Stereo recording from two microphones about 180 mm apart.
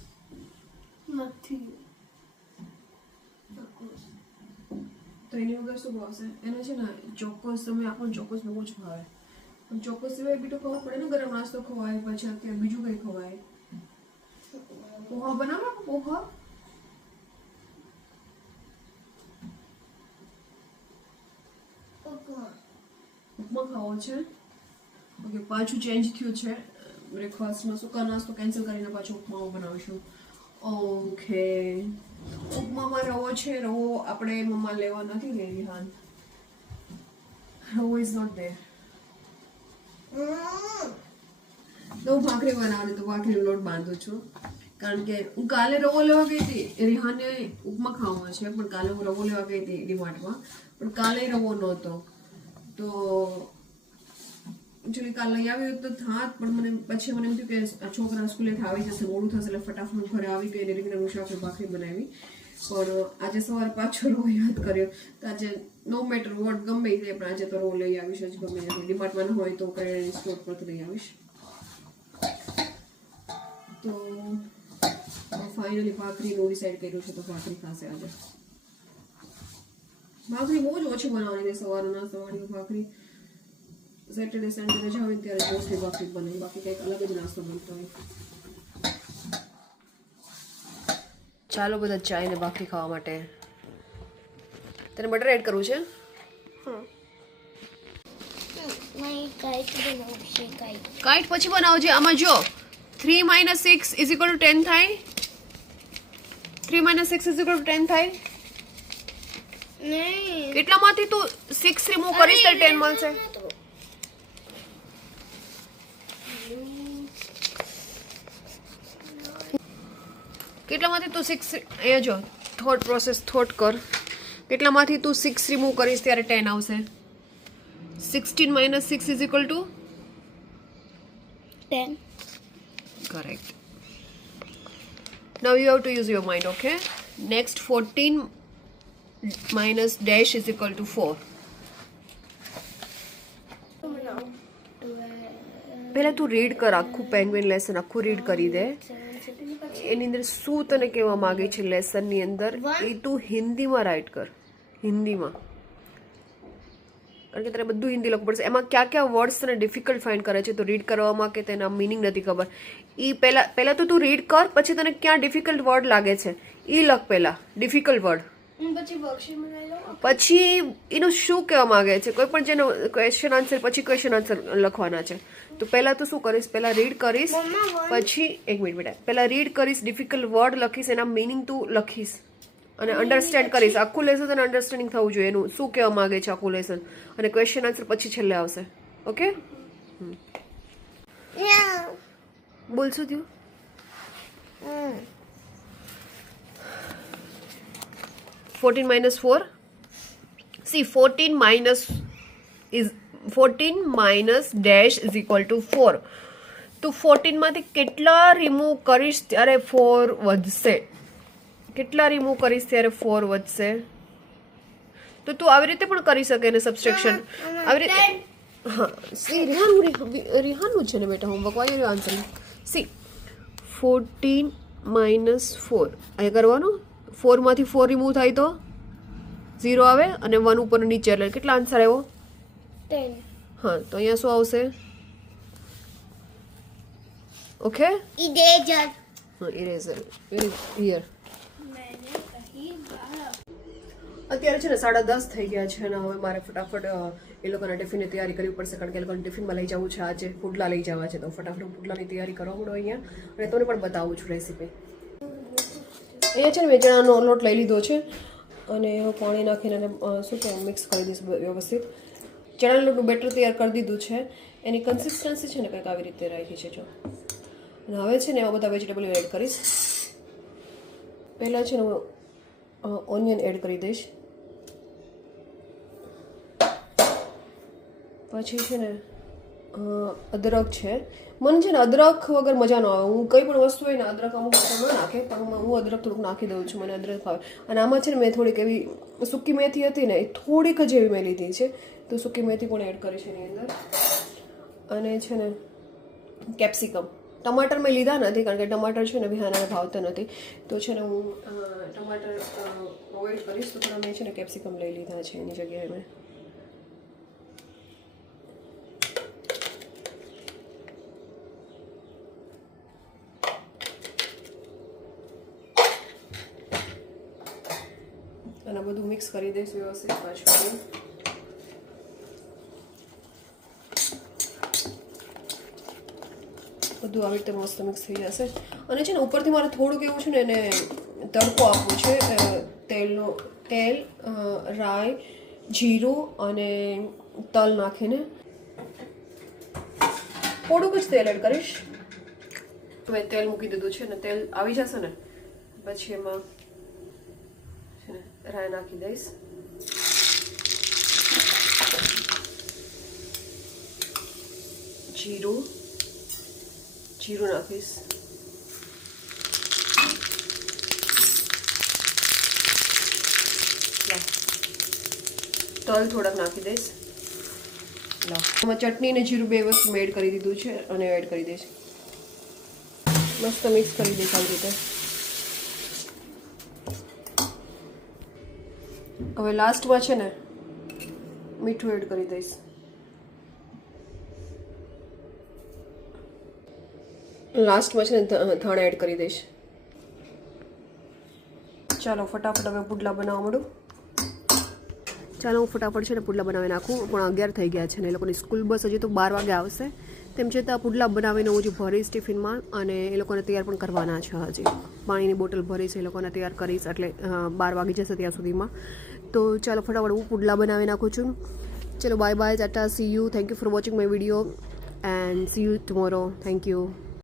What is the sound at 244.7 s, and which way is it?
Speech, 5° left (ahead or behind).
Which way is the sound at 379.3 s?
5° left (ahead or behind).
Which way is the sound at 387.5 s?
15° left (ahead or behind).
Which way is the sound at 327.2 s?
45° left (ahead or behind).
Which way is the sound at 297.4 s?
20° left (ahead or behind).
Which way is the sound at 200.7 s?
5° right (ahead or behind).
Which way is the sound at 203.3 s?
10° right (ahead or behind).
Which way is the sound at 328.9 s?
45° left (ahead or behind).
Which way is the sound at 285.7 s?
35° left (ahead or behind).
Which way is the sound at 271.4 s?
25° left (ahead or behind).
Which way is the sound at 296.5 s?
30° left (ahead or behind).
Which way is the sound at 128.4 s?
5° right (ahead or behind).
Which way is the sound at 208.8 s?
10° right (ahead or behind).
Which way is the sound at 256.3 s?
20° left (ahead or behind).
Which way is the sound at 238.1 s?
55° left (ahead or behind).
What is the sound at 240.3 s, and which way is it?
Speech, 30° right (ahead or behind).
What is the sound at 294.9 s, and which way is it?
Speech, 5° left (ahead or behind).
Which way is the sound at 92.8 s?
15° right (ahead or behind).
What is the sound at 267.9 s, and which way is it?
Speech, 30° left (ahead or behind).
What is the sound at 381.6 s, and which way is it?
A woman's voice, 15° left (ahead or behind).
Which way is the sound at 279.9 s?
20° left (ahead or behind).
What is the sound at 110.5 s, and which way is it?
A woman's voice, centre (ahead or behind).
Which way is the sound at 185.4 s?
10° left (ahead or behind).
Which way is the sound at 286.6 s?
Centre (ahead or behind).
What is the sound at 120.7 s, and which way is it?
Speech, centre (ahead or behind).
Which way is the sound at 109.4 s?
55° left (ahead or behind).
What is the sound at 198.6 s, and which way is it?
A woman's voice, 5° right (ahead or behind).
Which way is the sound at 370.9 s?
5° right (ahead or behind).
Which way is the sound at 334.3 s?
35° left (ahead or behind).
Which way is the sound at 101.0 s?
5° right (ahead or behind).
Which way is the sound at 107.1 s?
10° left (ahead or behind).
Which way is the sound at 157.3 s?
10° left (ahead or behind).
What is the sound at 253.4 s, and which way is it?
Speech, 10° left (ahead or behind).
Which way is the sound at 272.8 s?
20° left (ahead or behind).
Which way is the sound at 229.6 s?
Centre (ahead or behind).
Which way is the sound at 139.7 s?
5° right (ahead or behind).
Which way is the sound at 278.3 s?
5° left (ahead or behind).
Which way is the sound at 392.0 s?
Centre (ahead or behind).